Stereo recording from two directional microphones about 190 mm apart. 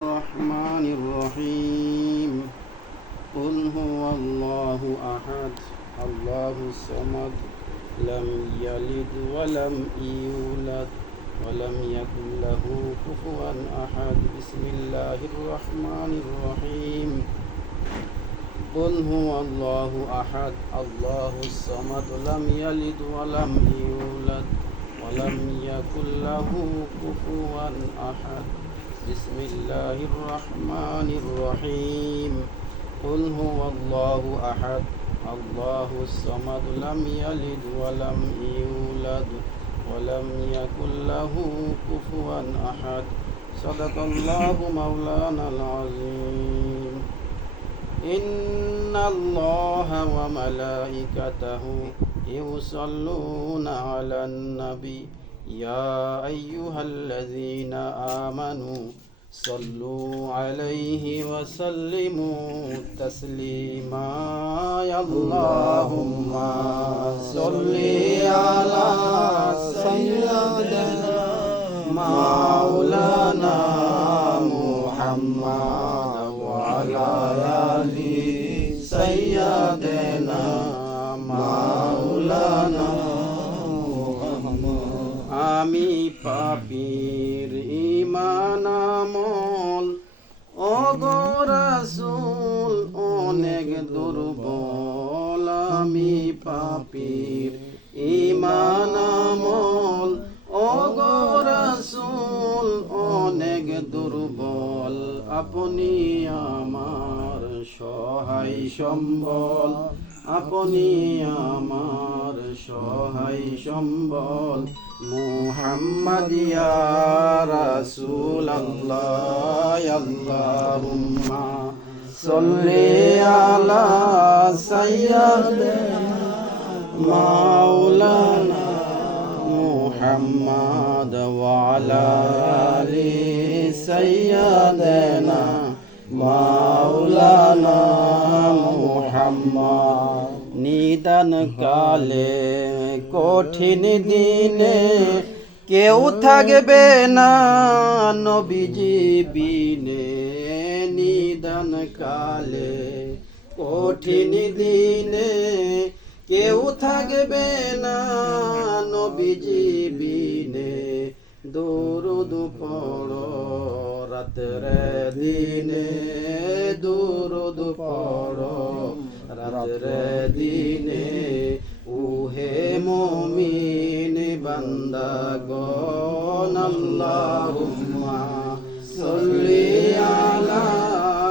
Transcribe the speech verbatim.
الرحمن الرحيم قل هو الله أحد الله الصمد لم يلد ولم يولد ولم يكن له كفوا أحد بسم الله الرحمن الرحيم قل هو الله أحد الله الصمد لم يلد ولم يولد ولم يكن له كفوا أحد بسم الله الرحمن الرحيم قل هو الله أحد الله الصمد لم يلد ولم يولد ولم يكن له كفوا أحد صدق الله مولانا العظيم إن الله وملائكته يصلون على النبي يا أيها الذين آمنوا صلوا عليه وسلموا تسليما يا اللهم صل على سيدنا مولانا محمد وعلى آل سيدنا مولانا আমি পাপীর ঈমান আমল ওগো রাসূল অনেক দুর্বল আমি পাপীর ঈমান আমল ওগো রাসূল অনেক দুর্বল আপনি আমার সহায় সম্বল আপনি আমার সহায় সম্বল মুহাম্মদ ইয়া রাসূলুল্লাহ আল্লাহুম্মা সাল্লি আলা সাইয়্যিদিনা মাওলানা মুহাম্মদ ওয়া আলা আলি সাইয়্যিদিনা মাওলানা মুহাম্মদ নিদান কালে কঠিন দিনে কেউ থাকবে না নবীজি বিনে নিদান কালে কঠিন দিনে কেউ থাকবে না নবীজি বিনে দুরূদ পড়ো রাতে দিনে দুরূদ পড়ো রাতে দিনে উহে মুমিন বান্দাগণ আল্লাহুম্মা সাল্লি আলা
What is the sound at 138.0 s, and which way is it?
Chant, 50° right (ahead or behind).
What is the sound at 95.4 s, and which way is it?
Mantra, 25° right (ahead or behind).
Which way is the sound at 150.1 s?
25° left (ahead or behind).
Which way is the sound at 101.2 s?
25° right (ahead or behind).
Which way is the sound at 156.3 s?
20° left (ahead or behind).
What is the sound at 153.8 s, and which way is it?
Mantra, 25° left (ahead or behind).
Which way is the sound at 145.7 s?
5° right (ahead or behind).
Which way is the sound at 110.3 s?
45° right (ahead or behind).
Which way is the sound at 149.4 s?
35° left (ahead or behind).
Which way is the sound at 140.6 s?
45° right (ahead or behind).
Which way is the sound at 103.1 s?
20° right (ahead or behind).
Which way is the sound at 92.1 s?
20° right (ahead or behind).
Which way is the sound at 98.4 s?
20° right (ahead or behind).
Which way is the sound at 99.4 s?
25° right (ahead or behind).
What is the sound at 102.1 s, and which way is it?
Music, 25° right (ahead or behind).